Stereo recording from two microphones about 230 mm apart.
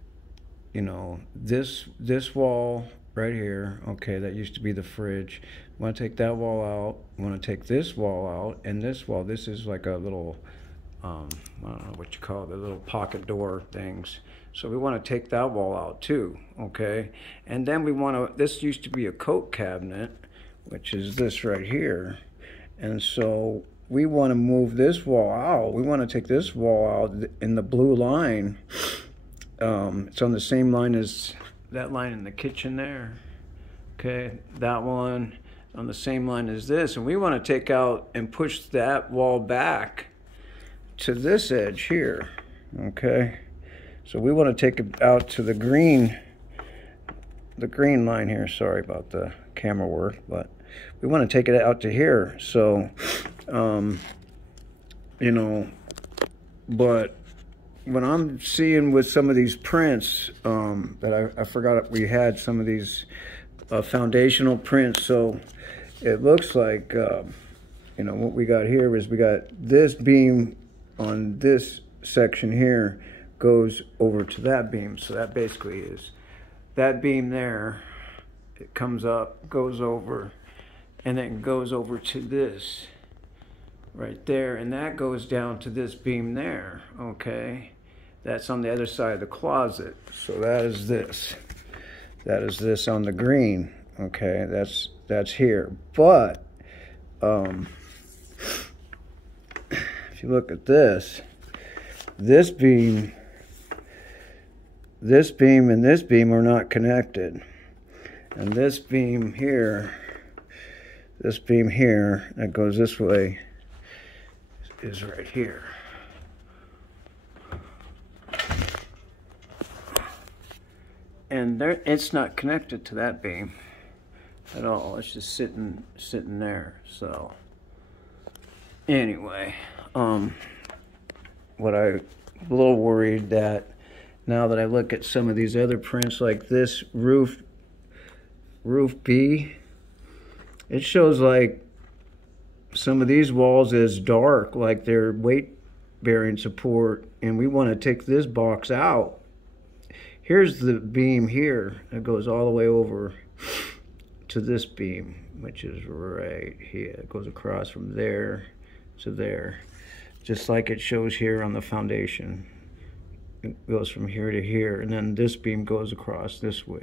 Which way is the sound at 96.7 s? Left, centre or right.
Centre.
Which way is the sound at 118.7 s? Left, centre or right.
Right.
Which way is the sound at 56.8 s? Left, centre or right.
Centre.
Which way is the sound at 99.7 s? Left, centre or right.
Centre.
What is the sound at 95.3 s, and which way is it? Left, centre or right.
Speech, centre.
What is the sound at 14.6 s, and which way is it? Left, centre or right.
Speech, centre.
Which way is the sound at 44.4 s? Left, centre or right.
Centre.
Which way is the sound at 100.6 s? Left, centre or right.
Right.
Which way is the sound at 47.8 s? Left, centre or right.
Centre.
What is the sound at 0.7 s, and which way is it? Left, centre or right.
Speech, centre.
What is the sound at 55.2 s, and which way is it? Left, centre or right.
Speech, centre.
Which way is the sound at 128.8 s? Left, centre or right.
Centre.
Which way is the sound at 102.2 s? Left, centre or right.
Centre.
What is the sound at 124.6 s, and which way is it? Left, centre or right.
Speech, right.